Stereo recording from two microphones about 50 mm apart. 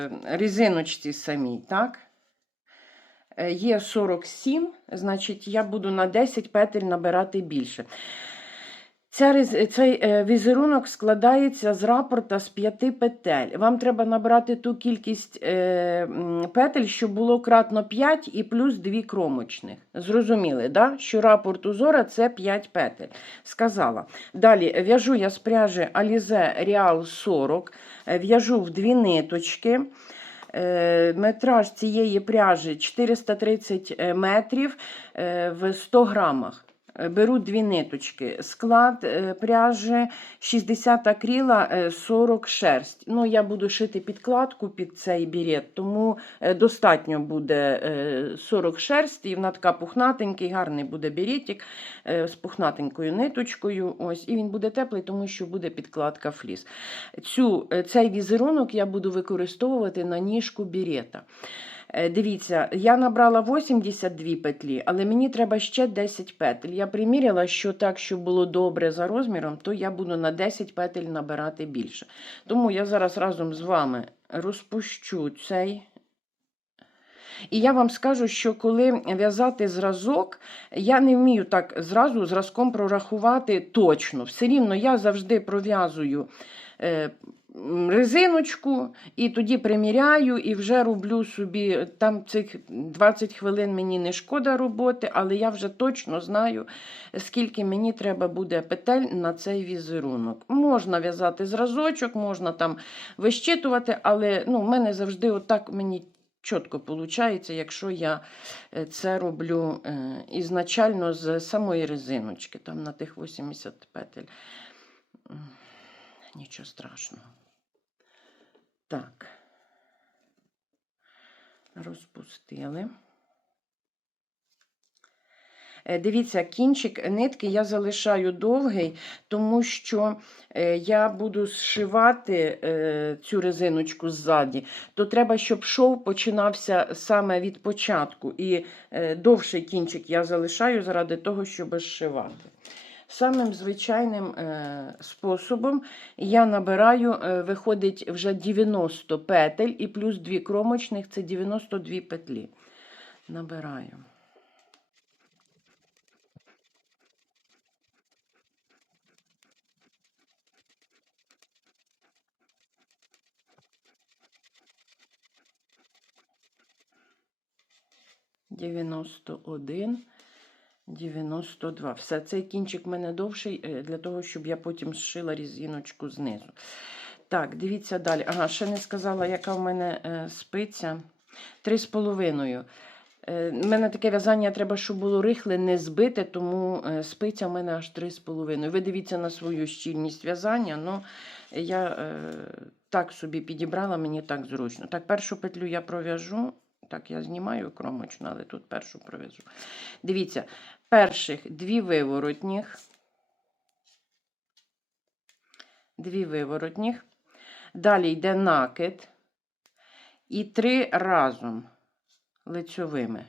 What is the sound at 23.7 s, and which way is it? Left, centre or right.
Speech, left.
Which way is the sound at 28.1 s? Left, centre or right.
Left.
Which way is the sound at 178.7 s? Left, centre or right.
Left.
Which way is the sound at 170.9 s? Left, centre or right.
Left.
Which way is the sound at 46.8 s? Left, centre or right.
Left.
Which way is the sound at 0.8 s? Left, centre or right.
Right.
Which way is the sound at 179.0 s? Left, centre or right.
Left.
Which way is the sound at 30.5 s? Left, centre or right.
Left.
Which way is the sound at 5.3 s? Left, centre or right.
Left.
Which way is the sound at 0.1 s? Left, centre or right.
Centre.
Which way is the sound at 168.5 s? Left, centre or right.
Left.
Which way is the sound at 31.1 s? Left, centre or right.
Left.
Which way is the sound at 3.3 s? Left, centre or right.
Right.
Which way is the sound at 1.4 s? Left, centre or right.
Right.